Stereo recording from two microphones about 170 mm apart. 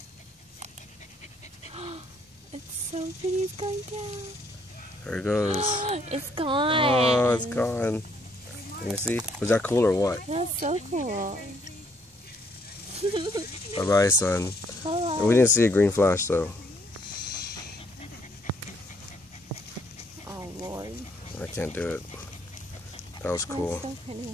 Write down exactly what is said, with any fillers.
It's so pretty. It's going down. There it goes. It's gone. Oh, it's gone. Let me see. Was that cool or what? That's so cool. Bye bye, son. Bye. We didn't see a green flash though. Oh Lord. I can't do it. That was cool. That's so pretty.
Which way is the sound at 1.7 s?
35° right (ahead or behind).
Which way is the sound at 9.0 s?
10° left (ahead or behind).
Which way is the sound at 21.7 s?
10° left (ahead or behind).